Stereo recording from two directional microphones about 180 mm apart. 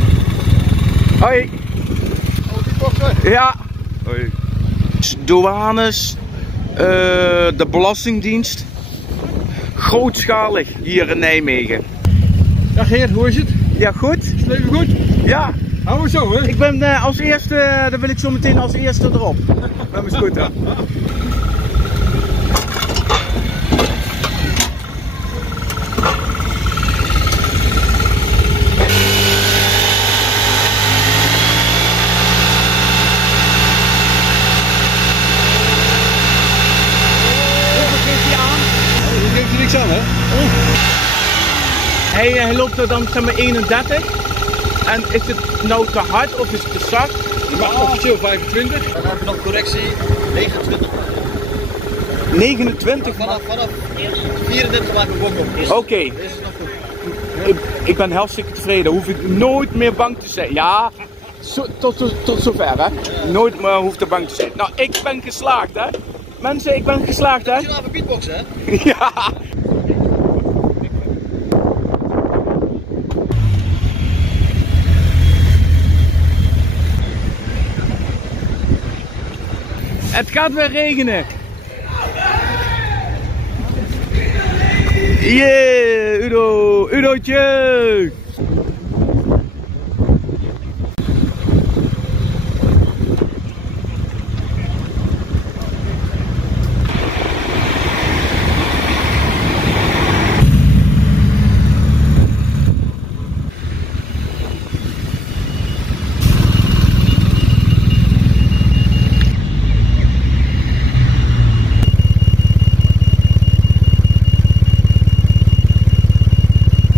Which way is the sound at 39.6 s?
45° left (ahead or behind).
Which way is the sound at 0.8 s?
Centre (ahead or behind).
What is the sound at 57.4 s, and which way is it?
Speech, 10° right (ahead or behind).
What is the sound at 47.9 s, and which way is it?
Speech, 45° left (ahead or behind).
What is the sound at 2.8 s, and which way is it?
Vehicle, 5° left (ahead or behind).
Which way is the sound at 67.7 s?
65° right (ahead or behind).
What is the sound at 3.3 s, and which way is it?
Speech, 10° left (ahead or behind).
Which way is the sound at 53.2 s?
65° right (ahead or behind).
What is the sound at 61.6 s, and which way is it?
Speech, 25° right (ahead or behind).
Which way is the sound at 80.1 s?
10° left (ahead or behind).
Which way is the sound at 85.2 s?
Centre (ahead or behind).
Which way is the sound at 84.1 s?
75° left (ahead or behind).